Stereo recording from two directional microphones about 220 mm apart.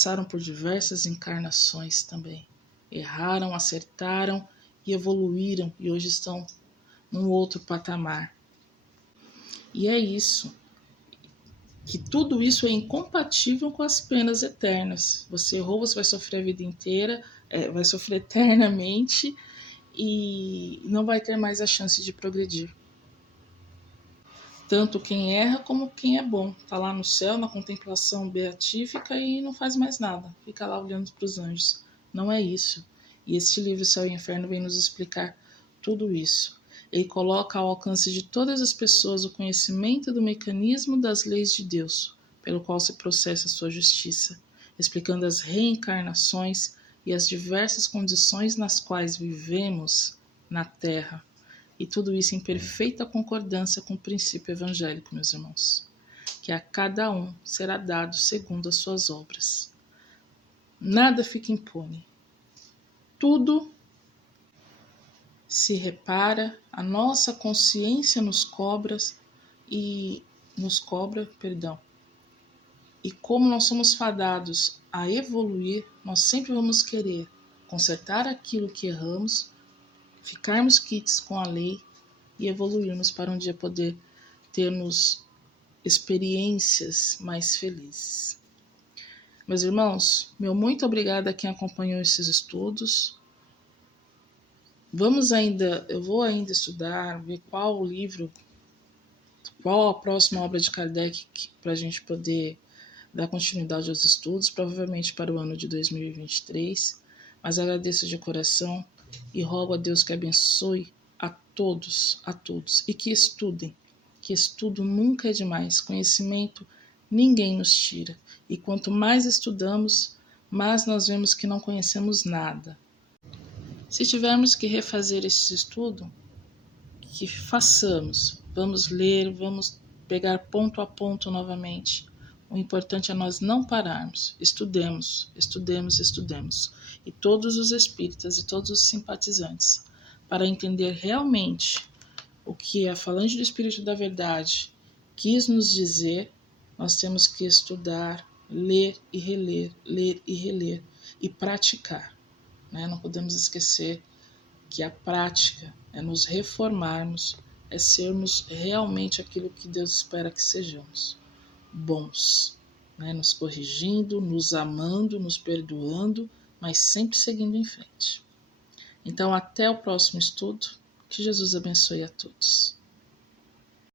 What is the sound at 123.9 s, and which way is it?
Speech, 25° left (ahead or behind).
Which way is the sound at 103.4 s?
20° left (ahead or behind).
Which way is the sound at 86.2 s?
40° left (ahead or behind).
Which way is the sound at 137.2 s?
35° left (ahead or behind).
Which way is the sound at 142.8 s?
25° left (ahead or behind).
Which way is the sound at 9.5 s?
25° left (ahead or behind).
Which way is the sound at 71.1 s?
15° left (ahead or behind).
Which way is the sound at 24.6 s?
25° left (ahead or behind).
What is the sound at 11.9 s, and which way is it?
Speech, 25° left (ahead or behind).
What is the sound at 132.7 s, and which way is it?
Speech, 25° left (ahead or behind).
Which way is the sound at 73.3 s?
15° left (ahead or behind).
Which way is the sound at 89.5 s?
15° left (ahead or behind).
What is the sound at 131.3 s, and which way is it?
Speech, 15° left (ahead or behind).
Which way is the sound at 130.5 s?
25° left (ahead or behind).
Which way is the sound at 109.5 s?
20° left (ahead or behind).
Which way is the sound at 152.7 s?
25° left (ahead or behind).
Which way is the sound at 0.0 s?
20° left (ahead or behind).